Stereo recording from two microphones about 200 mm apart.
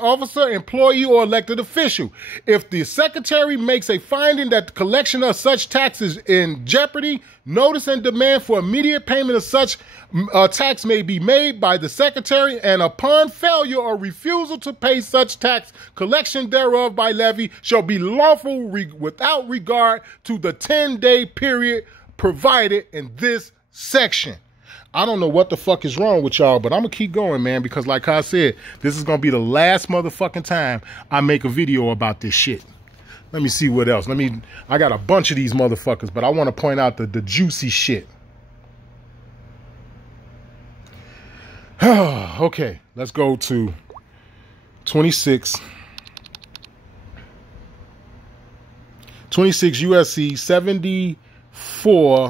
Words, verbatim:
officer, employee, or elected official. If the secretary makes a finding that the collection of such taxes is in jeopardy, notice and demand for immediate payment of such uh, tax may be made by the secretary, and upon failure or refusal to pay such tax, collection thereof by levy shall be lawful re- without regard to the ten-day period provided in this section. I don't know what the fuck is wrong with y'all, but I'm going to keep going, man, because like I said, this is going to be the last motherfucking time I make a video about this shit. Let me see what else. Let me, I got a bunch of these motherfuckers, but I want to point out the, the juicy shit. Okay, let's go to twenty-six. twenty-six U S C seventy-four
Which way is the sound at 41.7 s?
5° right (ahead or behind).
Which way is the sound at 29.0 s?
15° left (ahead or behind).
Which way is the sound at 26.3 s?
10° right (ahead or behind).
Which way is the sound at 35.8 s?
Centre (ahead or behind).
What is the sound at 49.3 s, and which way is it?
Speech, centre (ahead or behind).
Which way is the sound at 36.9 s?
15° left (ahead or behind).